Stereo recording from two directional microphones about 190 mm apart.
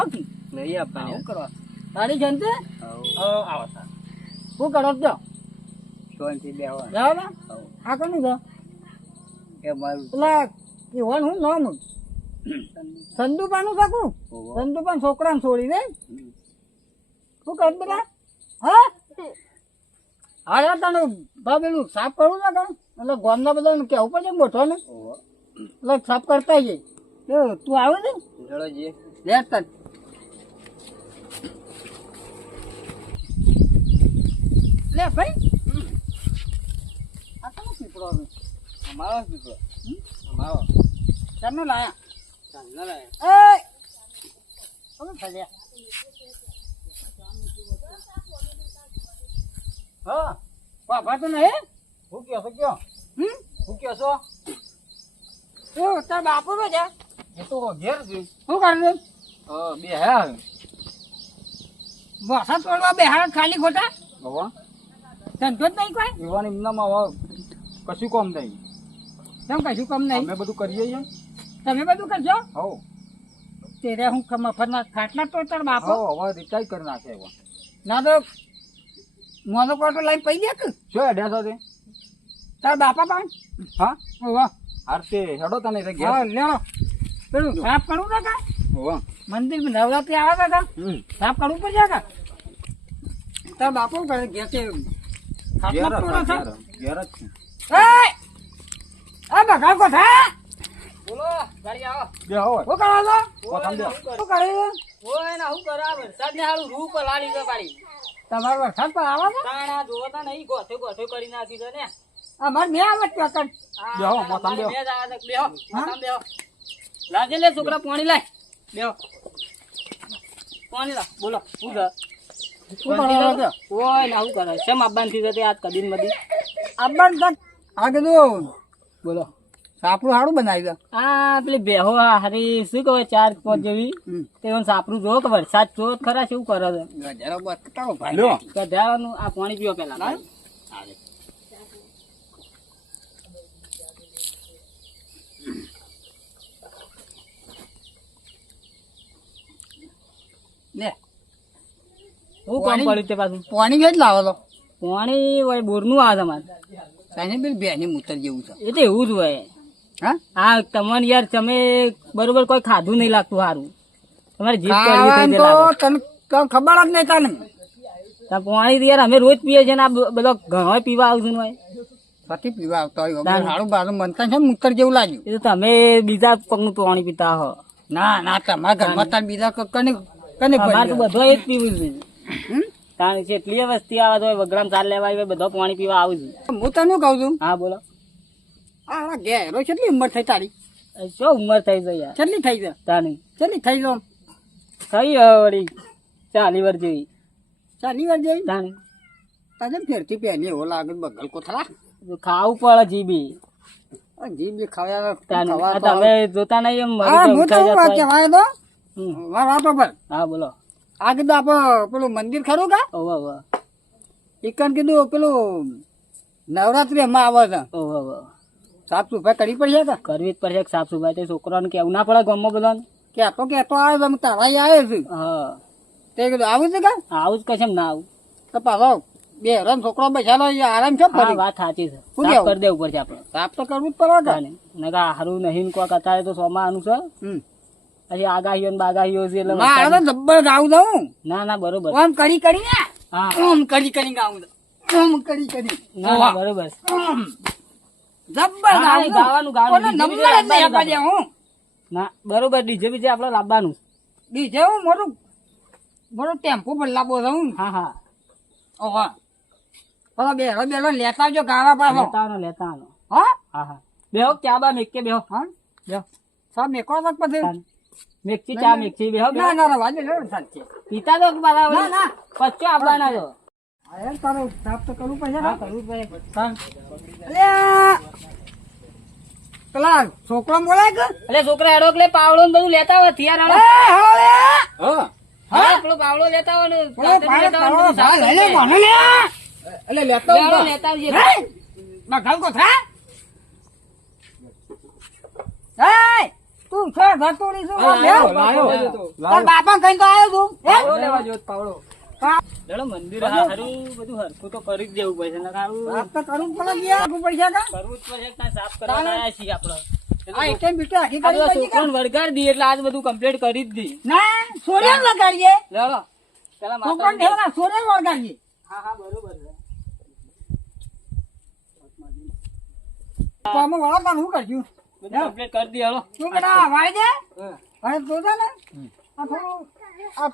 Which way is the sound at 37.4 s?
5° left (ahead or behind).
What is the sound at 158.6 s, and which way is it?
Speech, 10° left (ahead or behind).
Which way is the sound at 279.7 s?
5° left (ahead or behind).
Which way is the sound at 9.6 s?
5° left (ahead or behind).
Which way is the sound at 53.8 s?
5° right (ahead or behind).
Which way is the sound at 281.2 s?
10° left (ahead or behind).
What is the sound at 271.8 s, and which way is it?
Speech, 15° right (ahead or behind).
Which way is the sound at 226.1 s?
Centre (ahead or behind).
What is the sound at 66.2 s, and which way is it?
Speech, 10° right (ahead or behind).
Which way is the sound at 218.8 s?
10° right (ahead or behind).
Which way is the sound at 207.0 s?
10° right (ahead or behind).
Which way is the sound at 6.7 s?
Centre (ahead or behind).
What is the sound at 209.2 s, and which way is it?
Speech, 10° right (ahead or behind).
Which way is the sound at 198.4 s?
Centre (ahead or behind).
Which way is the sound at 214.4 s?
10° right (ahead or behind).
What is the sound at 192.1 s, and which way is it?
Speech, 5° right (ahead or behind).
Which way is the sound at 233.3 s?
5° right (ahead or behind).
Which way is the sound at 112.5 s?
15° left (ahead or behind).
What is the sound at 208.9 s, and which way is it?
Speech, 10° left (ahead or behind).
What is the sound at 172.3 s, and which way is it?
Speech, 10° right (ahead or behind).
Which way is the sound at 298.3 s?
40° right (ahead or behind).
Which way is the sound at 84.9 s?
5° right (ahead or behind).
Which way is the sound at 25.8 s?
15° left (ahead or behind).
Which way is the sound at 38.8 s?
Centre (ahead or behind).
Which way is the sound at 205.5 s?
15° right (ahead or behind).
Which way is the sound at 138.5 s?
20° left (ahead or behind).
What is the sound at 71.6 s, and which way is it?
Speech, 5° left (ahead or behind).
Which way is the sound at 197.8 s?
10° right (ahead or behind).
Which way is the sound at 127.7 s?
Centre (ahead or behind).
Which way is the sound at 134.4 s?
15° left (ahead or behind).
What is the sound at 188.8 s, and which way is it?
Speech, centre (ahead or behind).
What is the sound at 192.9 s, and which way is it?
Speech, 10° left (ahead or behind).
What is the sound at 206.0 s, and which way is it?
Speech, 5° left (ahead or behind).